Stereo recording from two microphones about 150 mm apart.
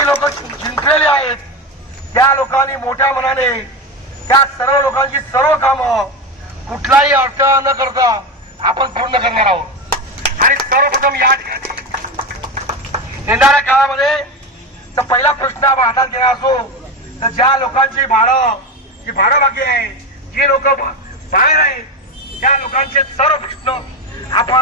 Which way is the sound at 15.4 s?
20° left (ahead or behind).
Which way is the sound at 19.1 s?
80° left.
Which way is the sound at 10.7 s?
70° right (ahead or behind).